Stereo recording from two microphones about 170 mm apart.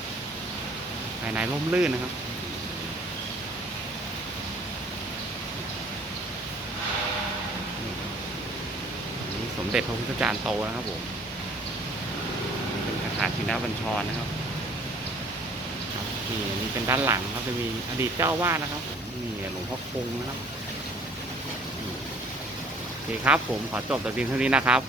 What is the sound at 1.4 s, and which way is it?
A man's voice, 5° right (ahead or behind).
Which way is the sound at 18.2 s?
15° right (ahead or behind).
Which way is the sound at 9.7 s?
5° right (ahead or behind).